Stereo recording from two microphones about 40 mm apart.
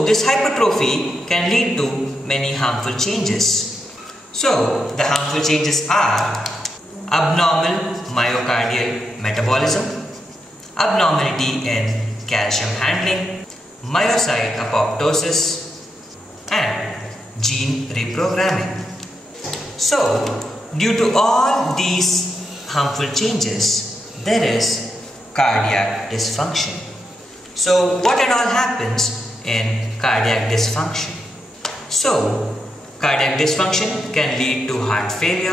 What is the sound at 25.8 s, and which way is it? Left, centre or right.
Speech, centre.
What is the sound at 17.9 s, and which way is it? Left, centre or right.
A man's voice, centre.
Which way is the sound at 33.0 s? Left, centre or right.
Centre.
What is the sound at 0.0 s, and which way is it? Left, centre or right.
A man's voice, centre.